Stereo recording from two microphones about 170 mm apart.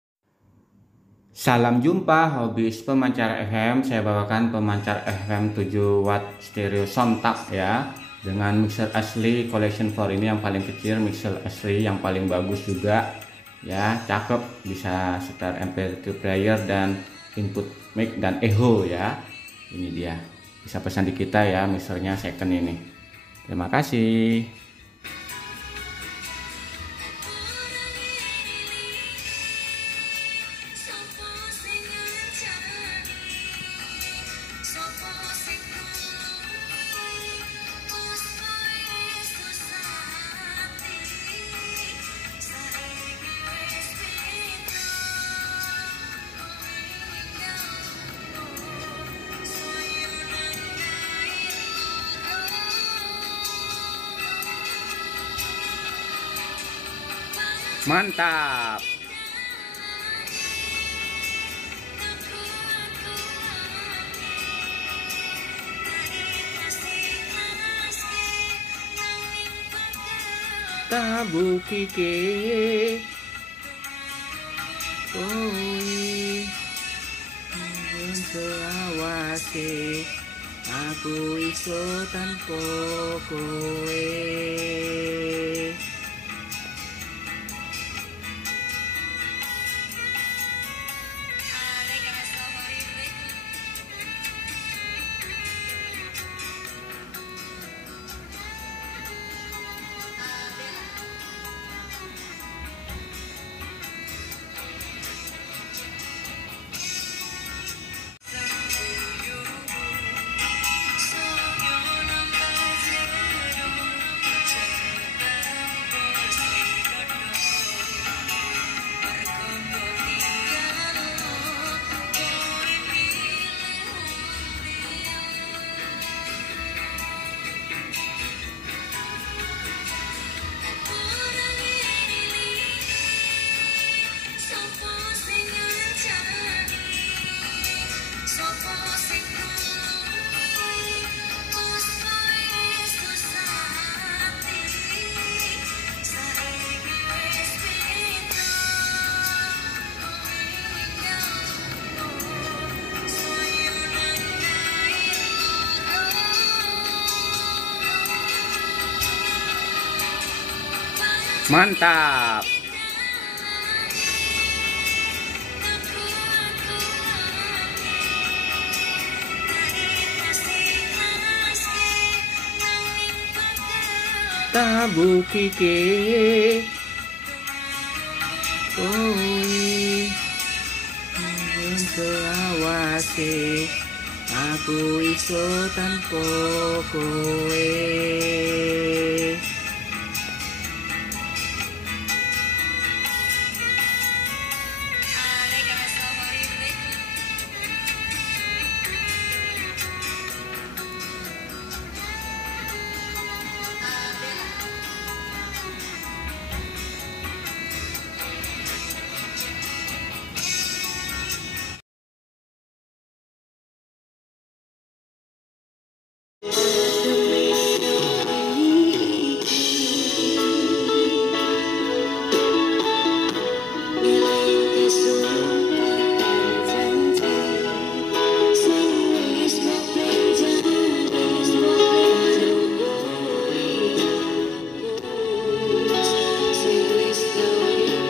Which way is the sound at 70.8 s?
Centre (ahead or behind).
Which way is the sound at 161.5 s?
10° right (ahead or behind).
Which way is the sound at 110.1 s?
45° right (ahead or behind).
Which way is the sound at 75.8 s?
40° right (ahead or behind).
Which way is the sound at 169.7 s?
45° right (ahead or behind).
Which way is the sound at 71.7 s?
10° right (ahead or behind).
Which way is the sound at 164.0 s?
45° right (ahead or behind).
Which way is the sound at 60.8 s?
45° right (ahead or behind).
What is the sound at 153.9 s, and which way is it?
Music, 45° right (ahead or behind).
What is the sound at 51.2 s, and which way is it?
Music, 45° right (ahead or behind).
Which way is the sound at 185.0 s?
40° right (ahead or behind).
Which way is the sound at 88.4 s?
45° right (ahead or behind).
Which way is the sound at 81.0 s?
40° right (ahead or behind).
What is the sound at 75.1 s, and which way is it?
Music, 5° right (ahead or behind).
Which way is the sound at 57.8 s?
10° right (ahead or behind).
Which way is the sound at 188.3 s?
Centre (ahead or behind).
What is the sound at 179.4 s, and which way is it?
Music, 40° right (ahead or behind).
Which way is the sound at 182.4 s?
40° right (ahead or behind).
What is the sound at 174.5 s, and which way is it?
Music, centre (ahead or behind).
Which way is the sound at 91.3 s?
45° right (ahead or behind).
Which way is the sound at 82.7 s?
Centre (ahead or behind).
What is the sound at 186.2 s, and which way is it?
Music, centre (ahead or behind).